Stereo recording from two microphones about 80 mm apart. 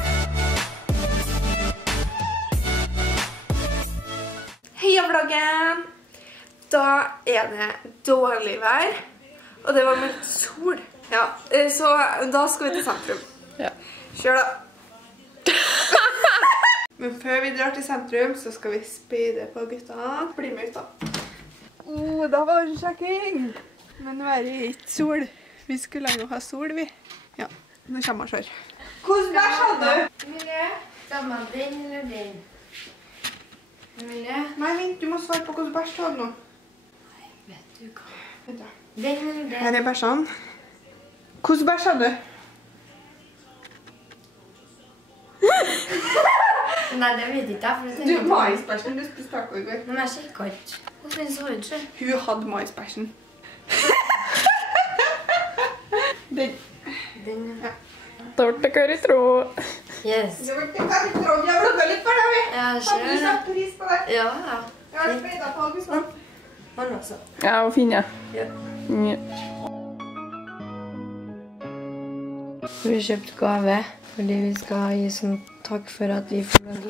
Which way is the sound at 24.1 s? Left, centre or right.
Right.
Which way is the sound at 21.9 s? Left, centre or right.
Centre.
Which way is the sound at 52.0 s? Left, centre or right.
Centre.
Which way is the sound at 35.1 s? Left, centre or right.
Left.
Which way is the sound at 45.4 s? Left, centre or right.
Centre.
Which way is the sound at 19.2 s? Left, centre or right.
Centre.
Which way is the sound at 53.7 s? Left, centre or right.
Right.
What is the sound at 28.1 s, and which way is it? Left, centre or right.
Speech, left.